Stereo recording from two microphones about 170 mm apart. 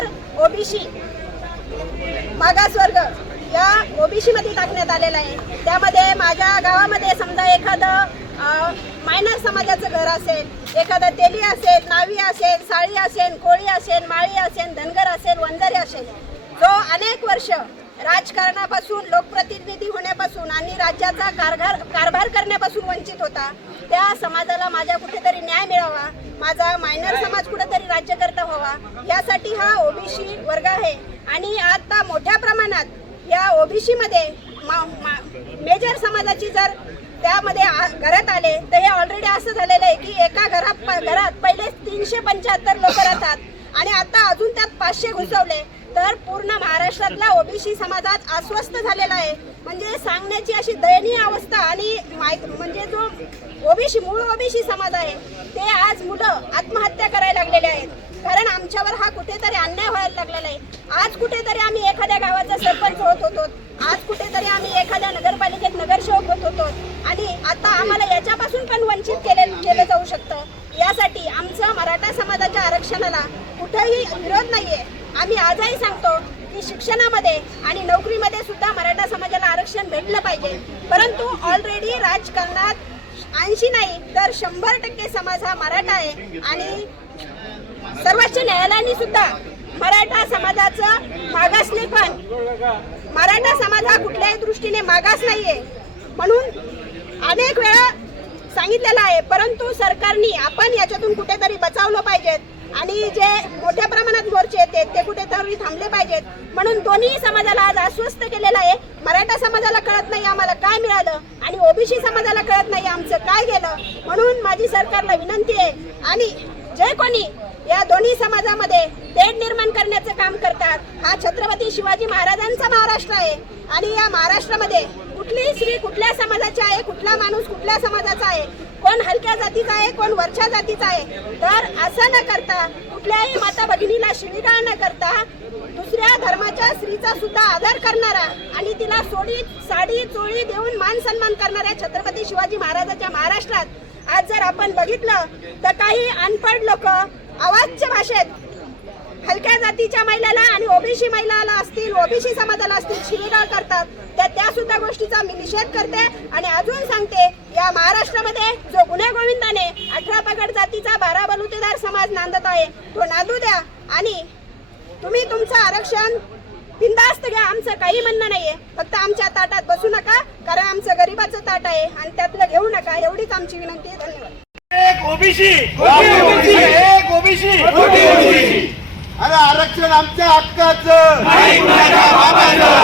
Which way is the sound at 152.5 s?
35° left (ahead or behind).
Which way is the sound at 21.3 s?
25° left (ahead or behind).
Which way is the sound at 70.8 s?
35° left (ahead or behind).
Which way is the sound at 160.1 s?
35° left (ahead or behind).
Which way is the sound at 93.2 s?
35° left (ahead or behind).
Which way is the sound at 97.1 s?
35° left (ahead or behind).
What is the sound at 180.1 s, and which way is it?
Speech, 15° right (ahead or behind).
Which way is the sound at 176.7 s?
30° right (ahead or behind).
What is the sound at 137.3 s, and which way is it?
Speech, 35° left (ahead or behind).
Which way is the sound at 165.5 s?
35° left (ahead or behind).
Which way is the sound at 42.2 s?
30° left (ahead or behind).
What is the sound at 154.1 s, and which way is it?
Speech, 35° left (ahead or behind).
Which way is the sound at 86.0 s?
35° left (ahead or behind).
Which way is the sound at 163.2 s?
35° left (ahead or behind).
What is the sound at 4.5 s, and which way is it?
Speech, 35° left (ahead or behind).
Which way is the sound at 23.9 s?
30° left (ahead or behind).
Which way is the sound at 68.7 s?
40° left (ahead or behind).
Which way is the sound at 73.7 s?
35° left (ahead or behind).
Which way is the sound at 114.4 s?
30° left (ahead or behind).